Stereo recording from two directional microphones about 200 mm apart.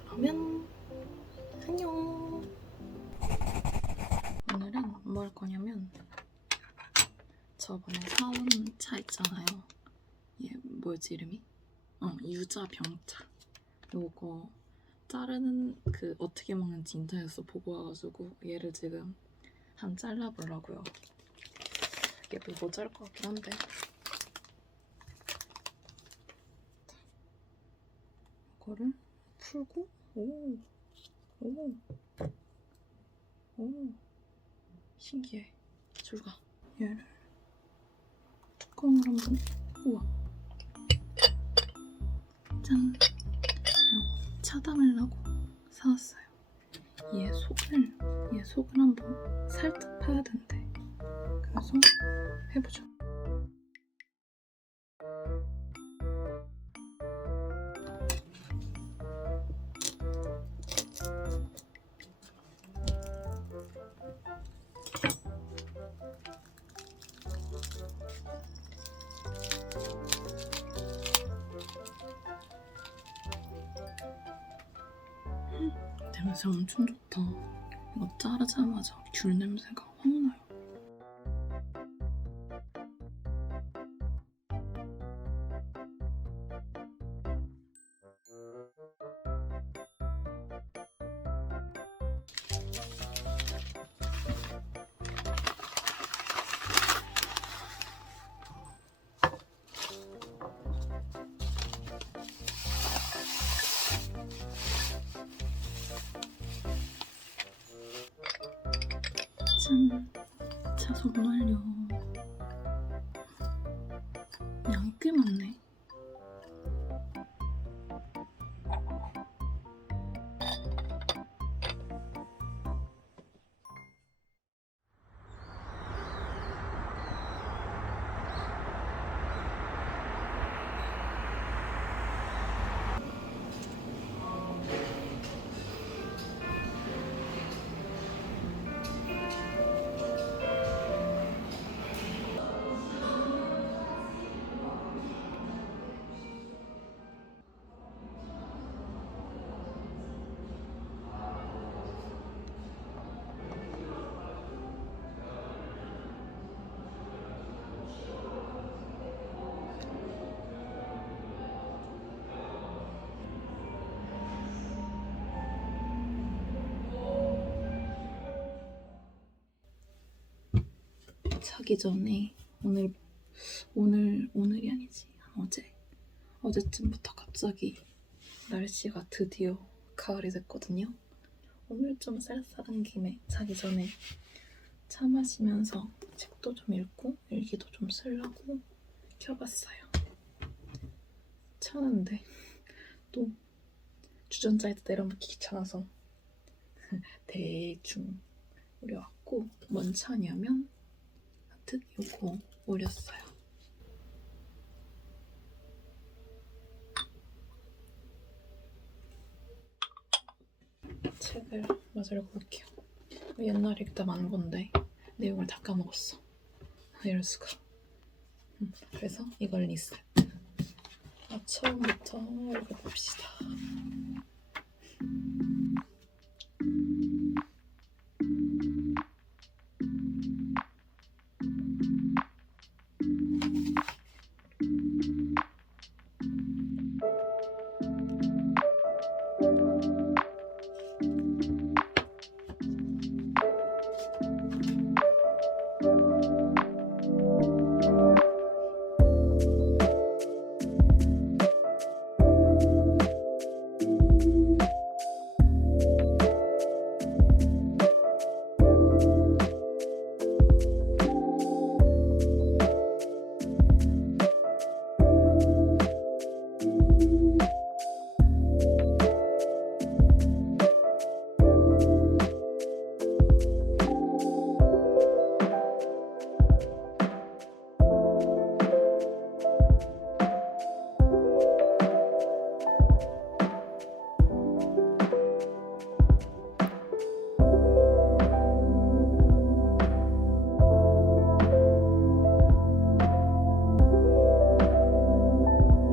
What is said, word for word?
그러면 안녕. 오늘은 뭐 할 거냐면 저번에 사온 차 있잖아요. 얘 뭐였지 이름이? 어 유자병차. 요거 자르는 그 어떻게 먹는지 인터넷에서 보고 와가지고 얘를 지금 한 잘라보려고요. 이게 못 자를 것 같긴 한데. 이거를 풀고 오, 오, 오, 신기해. 줄가. 얘를 뚜껑을 한번. 우와. 짠. 이거 차 담으려고 사왔어요. 얘 속을 얘 속을 한번 살짝 파야 된대. 그래서 해보죠. 냄새 엄청 좋다. 이거 자르자마자 귤 냄새가 확 나요. 짠! 차속 완료. 양이 꽤 많네. 자기 전에 오늘 오늘 오늘이 아니지 어제 어제쯤부터 갑자기 날씨가 드디어 가을이 됐거든요. 오늘 좀 쌀쌀한 김에 자기 전에 차 마시면서 책도 좀 읽고 일기도 좀 쓰려고 켜봤어요. 켰는데 또 주전자에다 내려놓기 귀찮아서 대충 올려왔고, 뭔 차냐면 하여튼 요거 올렸어요. 책을 마저 읽어볼게요. 옛날에 읽다 많은 건데 내용을 다 까먹었어. 이럴 수가. 그래서 이걸 리셋. 아, 처음부터 읽어봅시다.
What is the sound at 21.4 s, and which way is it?
Crumpling, centre (ahead or behind).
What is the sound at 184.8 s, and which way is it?
Speech, 15° left (ahead or behind).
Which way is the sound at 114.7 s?
5° left (ahead or behind).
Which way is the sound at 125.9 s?
5° right (ahead or behind).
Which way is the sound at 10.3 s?
Centre (ahead or behind).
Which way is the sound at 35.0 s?
Centre (ahead or behind).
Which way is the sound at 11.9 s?
5° right (ahead or behind).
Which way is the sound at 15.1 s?
Centre (ahead or behind).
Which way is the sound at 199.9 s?
5° left (ahead or behind).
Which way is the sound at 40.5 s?
20° right (ahead or behind).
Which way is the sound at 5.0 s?
5° right (ahead or behind).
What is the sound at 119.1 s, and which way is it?
Music, centre (ahead or behind).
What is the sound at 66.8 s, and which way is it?
Music, centre (ahead or behind).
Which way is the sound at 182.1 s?
10° left (ahead or behind).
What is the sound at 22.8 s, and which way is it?
Speech, centre (ahead or behind).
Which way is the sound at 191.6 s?
5° left (ahead or behind).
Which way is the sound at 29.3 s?
Centre (ahead or behind).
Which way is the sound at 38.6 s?
Centre (ahead or behind).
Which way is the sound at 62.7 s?
5° right (ahead or behind).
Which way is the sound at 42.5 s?
Centre (ahead or behind).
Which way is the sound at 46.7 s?
5° left (ahead or behind).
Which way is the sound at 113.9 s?
5° left (ahead or behind).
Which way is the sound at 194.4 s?
5° left (ahead or behind).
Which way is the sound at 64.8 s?
10° left (ahead or behind).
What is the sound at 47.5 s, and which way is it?
Speech, centre (ahead or behind).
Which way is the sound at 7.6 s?
5° left (ahead or behind).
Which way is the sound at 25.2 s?
15° right (ahead or behind).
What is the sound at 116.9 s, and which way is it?
Music, centre (ahead or behind).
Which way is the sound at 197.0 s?
10° left (ahead or behind).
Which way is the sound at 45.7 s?
Centre (ahead or behind).